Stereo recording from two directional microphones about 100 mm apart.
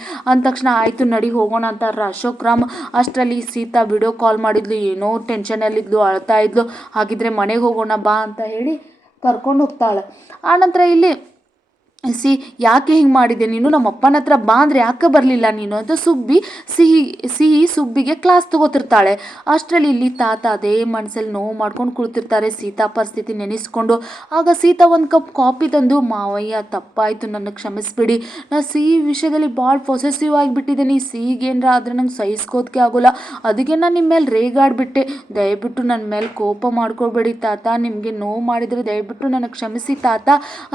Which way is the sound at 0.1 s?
5° left (ahead or behind).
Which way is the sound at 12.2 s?
Centre (ahead or behind).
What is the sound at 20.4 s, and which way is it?
A woman's voice, 5° left (ahead or behind).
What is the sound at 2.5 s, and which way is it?
Speech, centre (ahead or behind).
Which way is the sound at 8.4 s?
25° left (ahead or behind).